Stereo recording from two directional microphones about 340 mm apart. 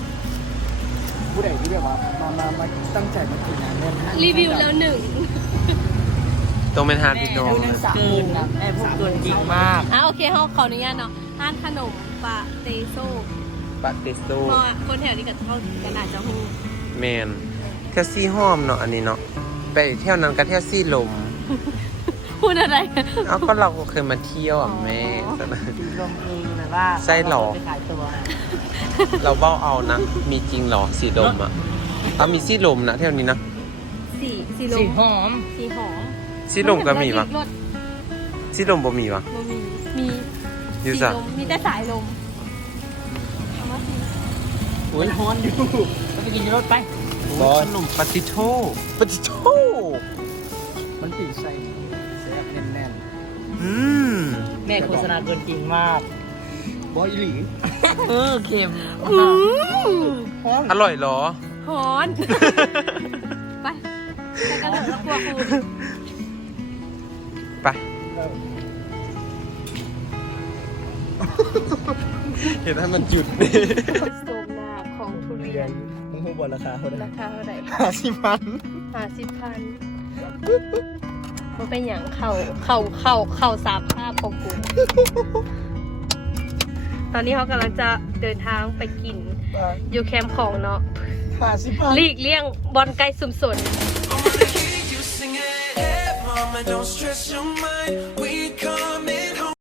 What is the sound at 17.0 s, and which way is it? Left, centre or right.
Speech, centre.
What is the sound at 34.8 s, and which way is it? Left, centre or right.
Speech, right.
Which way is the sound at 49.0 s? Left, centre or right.
Centre.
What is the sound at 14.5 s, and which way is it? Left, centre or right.
Speech, right.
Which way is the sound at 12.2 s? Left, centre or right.
Centre.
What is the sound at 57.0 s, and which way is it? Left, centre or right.
Speech, right.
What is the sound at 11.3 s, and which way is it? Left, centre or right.
Speech, centre.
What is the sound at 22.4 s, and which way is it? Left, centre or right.
Speech, centre.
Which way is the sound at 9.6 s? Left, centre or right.
Centre.